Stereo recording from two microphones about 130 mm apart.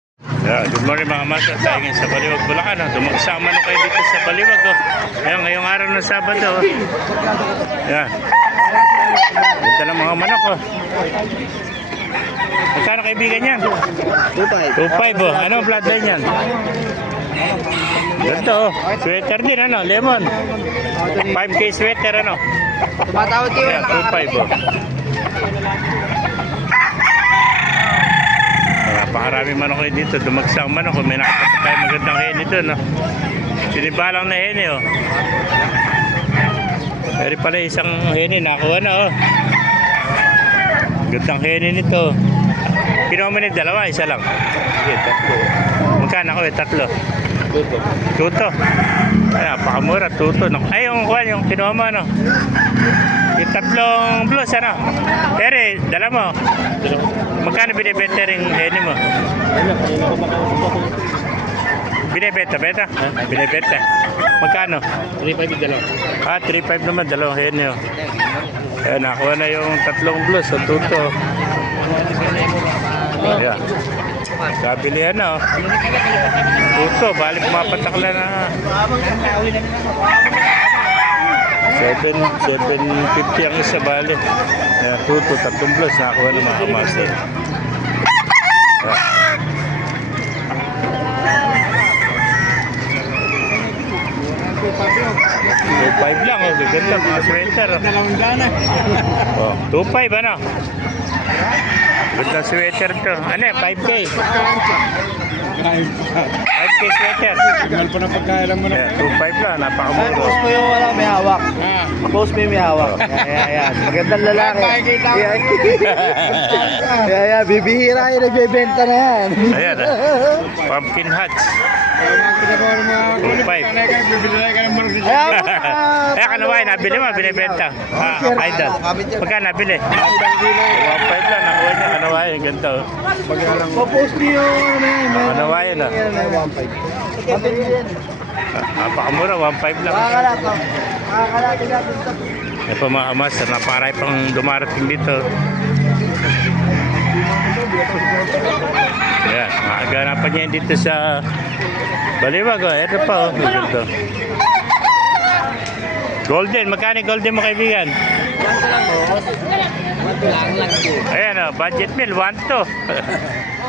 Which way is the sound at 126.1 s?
70° left (ahead or behind).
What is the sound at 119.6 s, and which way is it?
Speech, 35° left (ahead or behind).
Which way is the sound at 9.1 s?
25° left (ahead or behind).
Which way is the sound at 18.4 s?
40° left (ahead or behind).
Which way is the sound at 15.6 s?
30° left (ahead or behind).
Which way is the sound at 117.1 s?
20° left (ahead or behind).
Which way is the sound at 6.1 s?
20° left (ahead or behind).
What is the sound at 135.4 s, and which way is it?
A man's voice, 25° left (ahead or behind).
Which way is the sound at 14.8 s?
55° left (ahead or behind).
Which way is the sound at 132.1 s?
20° left (ahead or behind).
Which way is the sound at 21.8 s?
20° left (ahead or behind).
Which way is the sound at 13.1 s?
70° left (ahead or behind).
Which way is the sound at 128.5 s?
5° left (ahead or behind).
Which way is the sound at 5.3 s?
5° left (ahead or behind).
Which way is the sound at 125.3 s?
55° left (ahead or behind).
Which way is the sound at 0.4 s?
10° left (ahead or behind).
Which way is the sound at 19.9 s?
30° left (ahead or behind).